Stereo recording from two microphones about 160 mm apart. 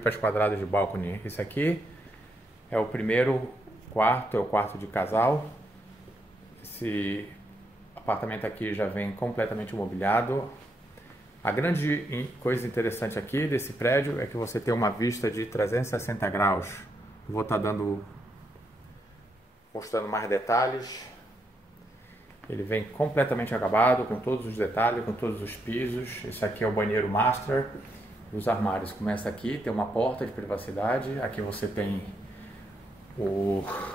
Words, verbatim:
Metros quadrados de balcony. Esse aqui é o primeiro quarto, é o quarto de casal. Esse apartamento aqui já vem completamente mobiliado. A grande coisa interessante aqui desse prédio é que você tem uma vista de trezentos e sessenta graus. Eu vou estar dando, mostrando mais detalhes. Ele vem completamente acabado, com todos os detalhes, com todos os pisos. Esse aqui é o banheiro master. Os armários começam aqui, tem uma porta de privacidade. Aqui você tem o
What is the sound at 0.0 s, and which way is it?
Speech, 10° left (ahead or behind).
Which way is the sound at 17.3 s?
15° left (ahead or behind).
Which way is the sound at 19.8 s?
20° left (ahead or behind).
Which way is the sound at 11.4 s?
15° left (ahead or behind).